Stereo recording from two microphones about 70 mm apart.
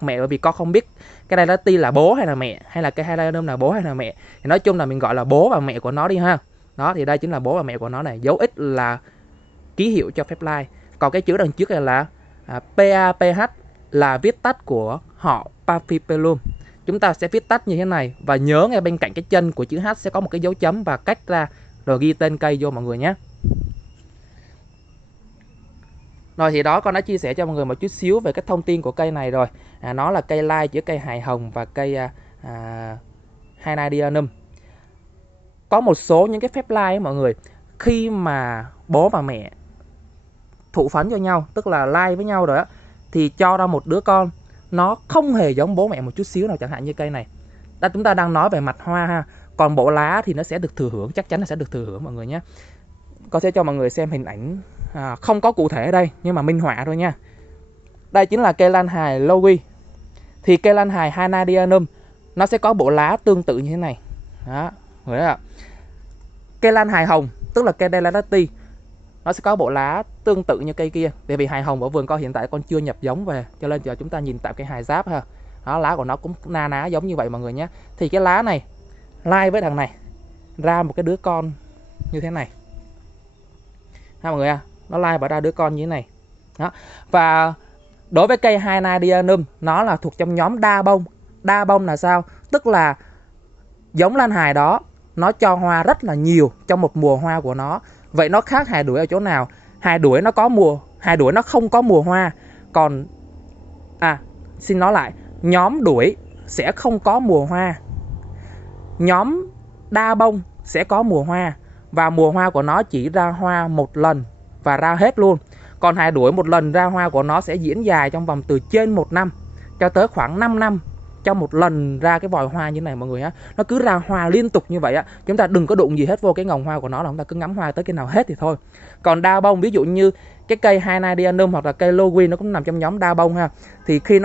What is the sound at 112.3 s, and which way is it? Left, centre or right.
A woman's voice, centre.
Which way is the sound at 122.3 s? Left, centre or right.
Centre.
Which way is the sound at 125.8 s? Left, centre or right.
Centre.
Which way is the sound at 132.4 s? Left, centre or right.
Right.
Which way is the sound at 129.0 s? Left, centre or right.
Centre.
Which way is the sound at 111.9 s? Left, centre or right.
Centre.